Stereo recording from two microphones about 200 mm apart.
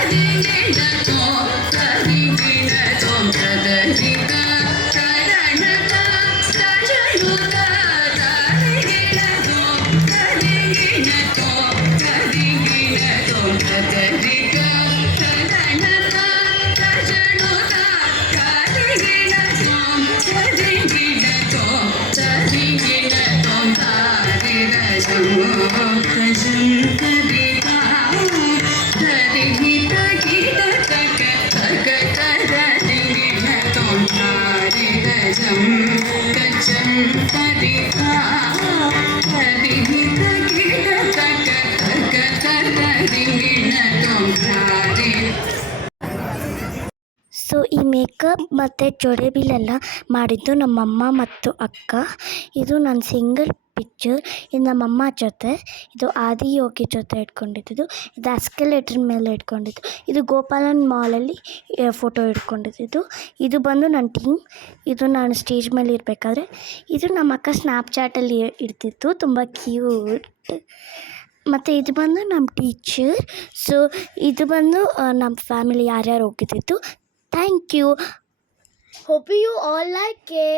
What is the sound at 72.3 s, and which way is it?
A woman's voice, 40° right (ahead or behind).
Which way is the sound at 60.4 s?
35° right (ahead or behind).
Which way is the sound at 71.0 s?
35° right (ahead or behind).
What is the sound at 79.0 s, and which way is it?
Child singing, 15° left (ahead or behind).